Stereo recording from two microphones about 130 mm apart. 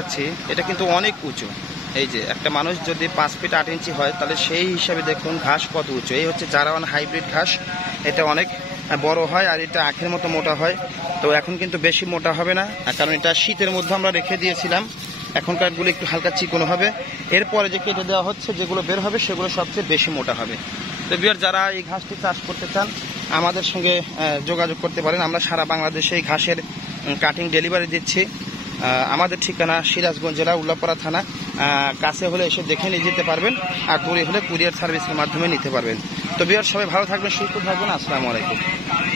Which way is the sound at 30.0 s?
30° right (ahead or behind).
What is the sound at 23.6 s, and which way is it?
Speech, 50° right (ahead or behind).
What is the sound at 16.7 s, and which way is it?
A man's voice, 20° right (ahead or behind).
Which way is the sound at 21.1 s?
Centre (ahead or behind).